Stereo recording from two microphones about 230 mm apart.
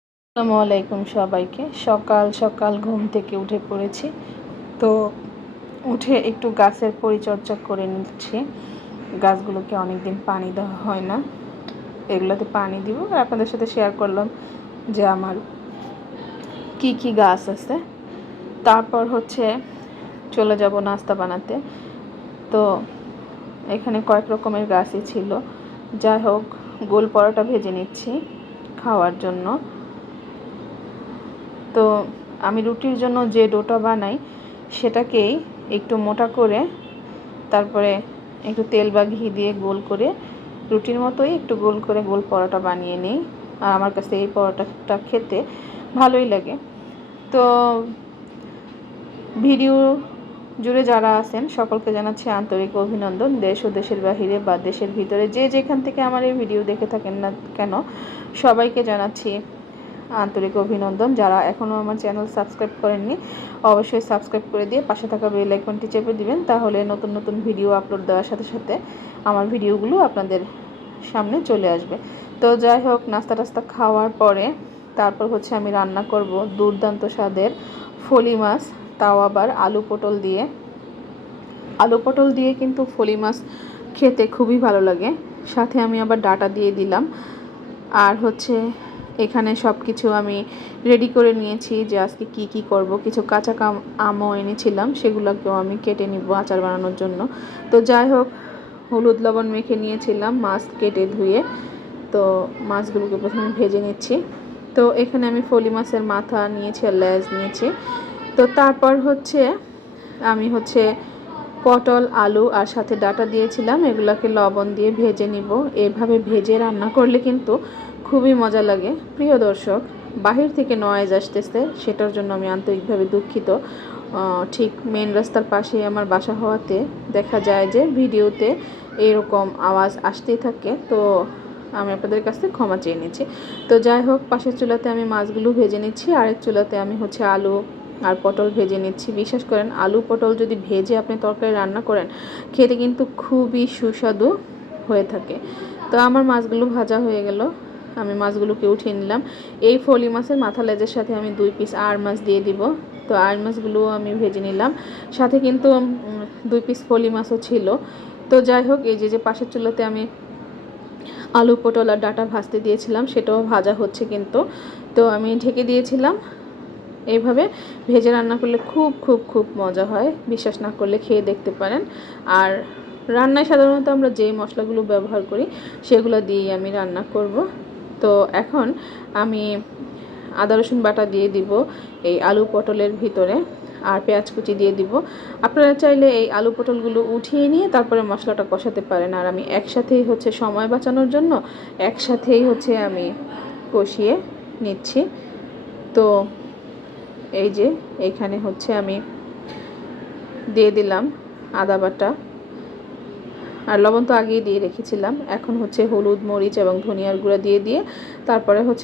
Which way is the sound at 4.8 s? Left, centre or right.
Centre.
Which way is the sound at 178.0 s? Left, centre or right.
Centre.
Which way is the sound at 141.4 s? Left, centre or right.
Centre.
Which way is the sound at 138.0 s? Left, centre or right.
Centre.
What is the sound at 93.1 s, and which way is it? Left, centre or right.
A woman's voice, centre.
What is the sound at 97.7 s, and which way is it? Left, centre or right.
A woman's voice, centre.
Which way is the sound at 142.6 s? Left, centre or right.
Centre.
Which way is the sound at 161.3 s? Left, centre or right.
Centre.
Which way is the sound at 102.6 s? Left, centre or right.
Centre.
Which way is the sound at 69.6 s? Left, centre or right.
Centre.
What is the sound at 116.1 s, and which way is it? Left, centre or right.
A woman's voice, centre.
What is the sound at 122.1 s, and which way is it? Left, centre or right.
A woman's voice, centre.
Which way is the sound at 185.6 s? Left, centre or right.
Centre.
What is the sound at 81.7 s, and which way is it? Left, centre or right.
A woman's voice, centre.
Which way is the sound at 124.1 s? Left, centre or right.
Centre.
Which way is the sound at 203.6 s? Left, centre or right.
Centre.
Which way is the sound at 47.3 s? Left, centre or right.
Centre.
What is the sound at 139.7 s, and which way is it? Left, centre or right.
A woman's voice, centre.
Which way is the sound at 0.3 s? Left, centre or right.
Centre.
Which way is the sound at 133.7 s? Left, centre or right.
Centre.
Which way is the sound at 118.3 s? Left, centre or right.
Centre.